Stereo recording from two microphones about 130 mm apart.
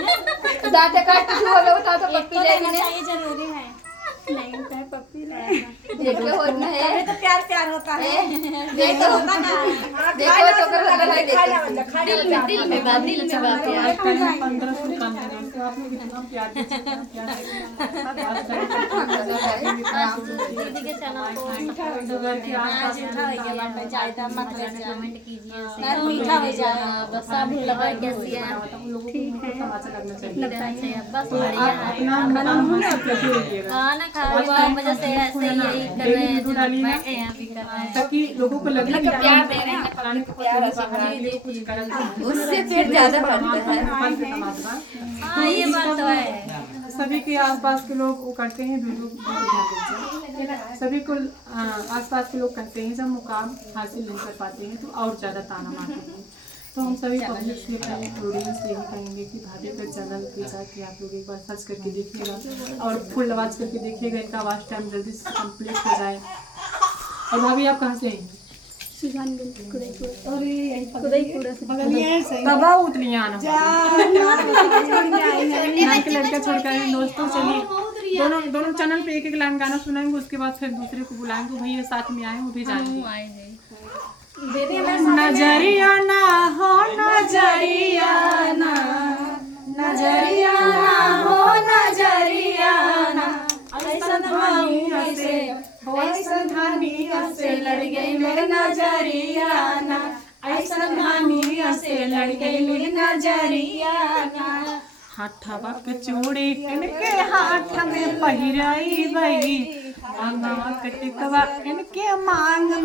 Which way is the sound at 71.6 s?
55° right (ahead or behind).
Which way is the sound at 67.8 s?
35° right (ahead or behind).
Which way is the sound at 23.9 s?
20° left (ahead or behind).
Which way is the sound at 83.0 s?
90° left.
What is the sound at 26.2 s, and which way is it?
A woman's voice, 25° left (ahead or behind).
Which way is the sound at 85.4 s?
Centre (ahead or behind).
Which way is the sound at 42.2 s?
50° right (ahead or behind).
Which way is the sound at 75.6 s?
90° right.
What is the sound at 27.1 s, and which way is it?
A woman's voice, 40° left (ahead or behind).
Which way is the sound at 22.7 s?
20° left (ahead or behind).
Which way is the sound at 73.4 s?
35° right (ahead or behind).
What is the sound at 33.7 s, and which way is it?
A woman's voice, 15° right (ahead or behind).